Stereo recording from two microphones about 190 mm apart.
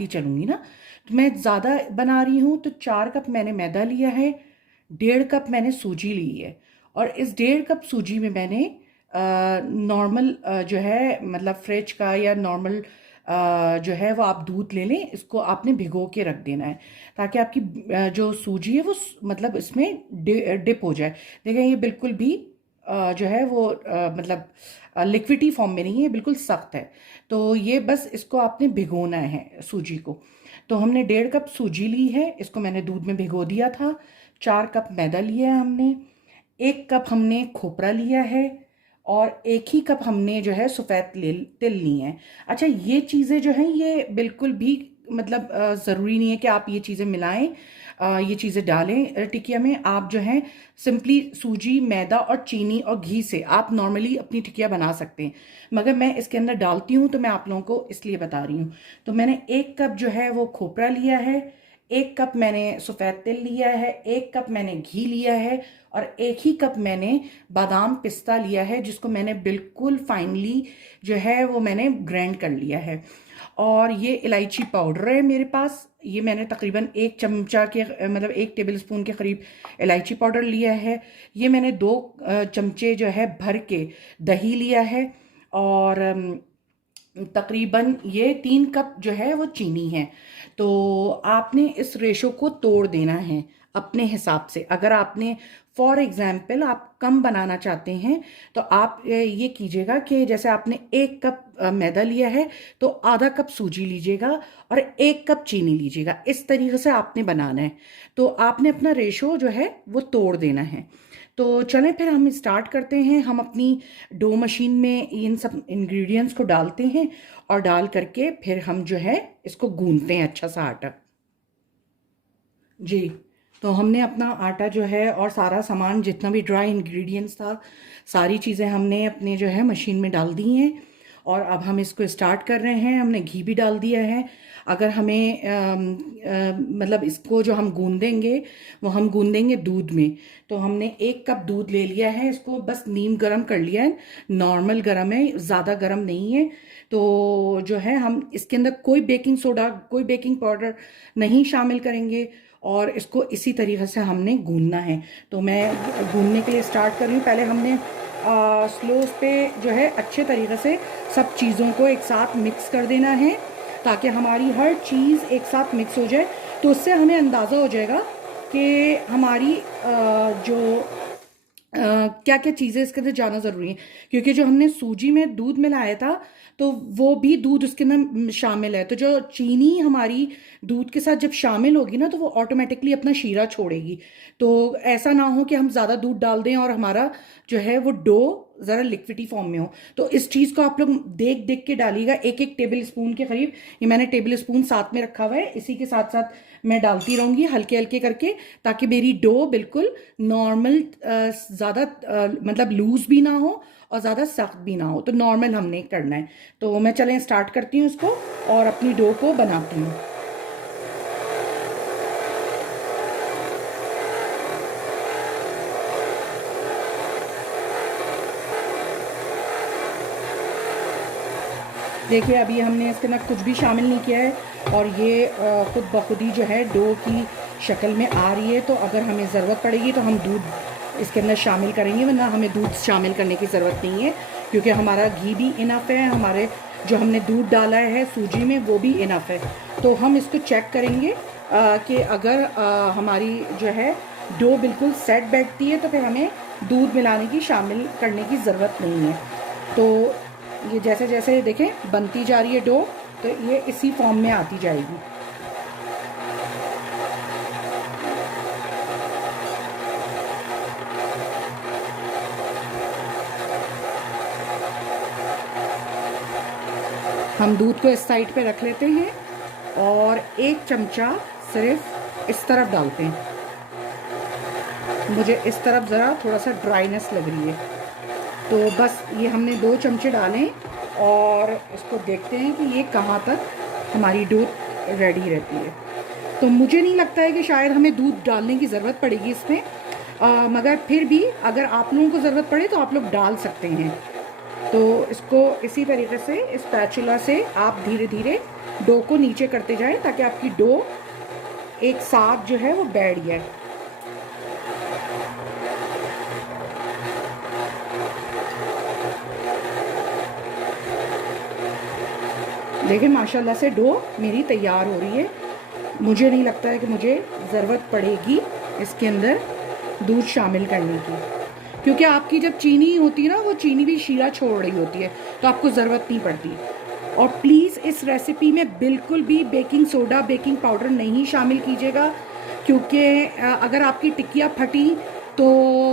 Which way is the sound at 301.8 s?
55° right (ahead or behind).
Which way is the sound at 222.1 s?
55° right (ahead or behind).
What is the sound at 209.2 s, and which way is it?
Speech, 50° right (ahead or behind).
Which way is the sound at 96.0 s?
55° right (ahead or behind).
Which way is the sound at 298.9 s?
55° right (ahead or behind).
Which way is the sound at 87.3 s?
50° right (ahead or behind).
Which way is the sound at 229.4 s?
50° right (ahead or behind).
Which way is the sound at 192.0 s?
55° right (ahead or behind).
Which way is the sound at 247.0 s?
50° right (ahead or behind).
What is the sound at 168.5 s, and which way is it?
Speech, 50° right (ahead or behind).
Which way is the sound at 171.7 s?
50° right (ahead or behind).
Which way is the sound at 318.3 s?
55° right (ahead or behind).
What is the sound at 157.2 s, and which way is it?
Speech, 55° right (ahead or behind).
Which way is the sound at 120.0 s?
60° right (ahead or behind).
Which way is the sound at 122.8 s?
50° right (ahead or behind).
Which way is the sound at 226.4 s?
45° right (ahead or behind).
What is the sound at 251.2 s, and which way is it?
Speech, 55° right (ahead or behind).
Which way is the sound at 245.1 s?
50° right (ahead or behind).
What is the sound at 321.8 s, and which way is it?
A woman's voice, 50° right (ahead or behind).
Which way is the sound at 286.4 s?
50° right (ahead or behind).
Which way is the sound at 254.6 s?
45° right (ahead or behind).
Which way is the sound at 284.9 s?
50° right (ahead or behind).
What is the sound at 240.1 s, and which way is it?
Speech, 50° right (ahead or behind).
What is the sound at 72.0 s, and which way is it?
Speech, 50° right (ahead or behind).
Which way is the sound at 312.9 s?
45° right (ahead or behind).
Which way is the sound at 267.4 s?
55° right (ahead or behind).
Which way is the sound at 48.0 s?
50° right (ahead or behind).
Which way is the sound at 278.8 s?
55° right (ahead or behind).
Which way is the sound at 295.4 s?
55° right (ahead or behind).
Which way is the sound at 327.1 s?
55° right (ahead or behind).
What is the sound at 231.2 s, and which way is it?
Speech, 50° right (ahead or behind).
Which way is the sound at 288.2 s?
50° right (ahead or behind).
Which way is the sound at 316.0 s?
50° right (ahead or behind).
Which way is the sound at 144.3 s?
55° right (ahead or behind).